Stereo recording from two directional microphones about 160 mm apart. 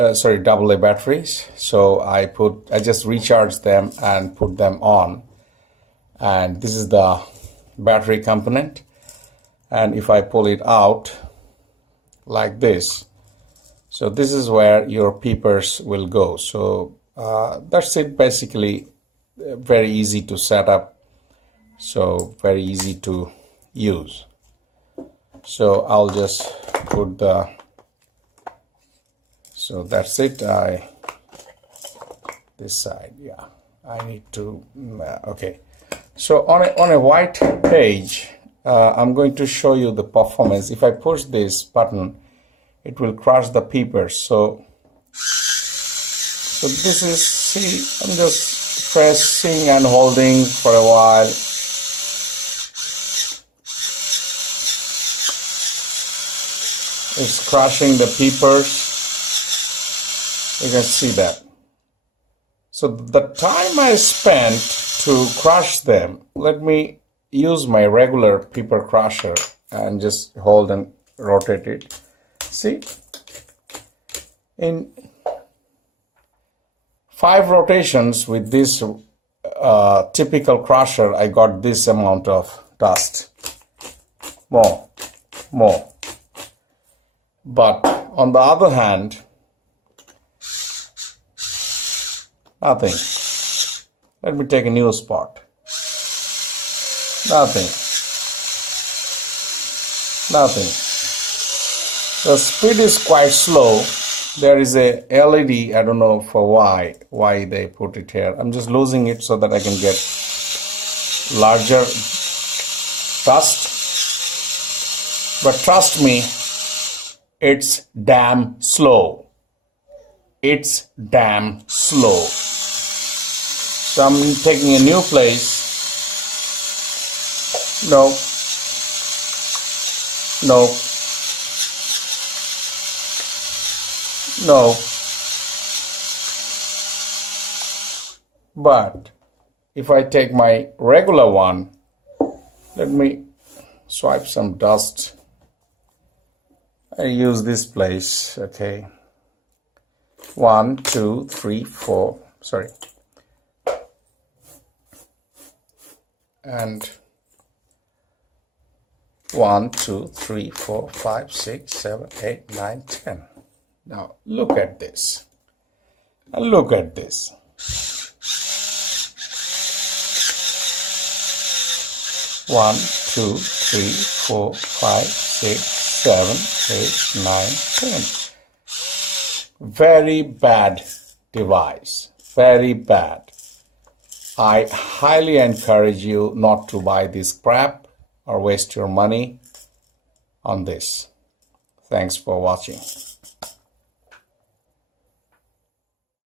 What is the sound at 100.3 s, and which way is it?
Speech, 30° right (ahead or behind).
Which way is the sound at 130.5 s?
25° right (ahead or behind).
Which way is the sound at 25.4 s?
40° right (ahead or behind).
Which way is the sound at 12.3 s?
40° right (ahead or behind).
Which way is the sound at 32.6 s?
40° right (ahead or behind).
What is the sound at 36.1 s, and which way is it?
Speech, 65° right (ahead or behind).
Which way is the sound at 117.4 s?
50° right (ahead or behind).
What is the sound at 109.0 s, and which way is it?
Speech, 45° right (ahead or behind).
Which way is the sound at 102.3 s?
35° right (ahead or behind).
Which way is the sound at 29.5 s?
45° right (ahead or behind).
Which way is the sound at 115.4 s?
50° right (ahead or behind).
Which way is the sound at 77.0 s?
50° right (ahead or behind).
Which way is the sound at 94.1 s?
45° right (ahead or behind).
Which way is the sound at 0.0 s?
50° right (ahead or behind).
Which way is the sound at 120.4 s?
50° right (ahead or behind).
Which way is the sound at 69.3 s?
40° right (ahead or behind).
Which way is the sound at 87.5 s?
50° right (ahead or behind).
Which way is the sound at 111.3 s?
45° right (ahead or behind).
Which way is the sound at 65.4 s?
45° right (ahead or behind).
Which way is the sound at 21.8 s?
45° right (ahead or behind).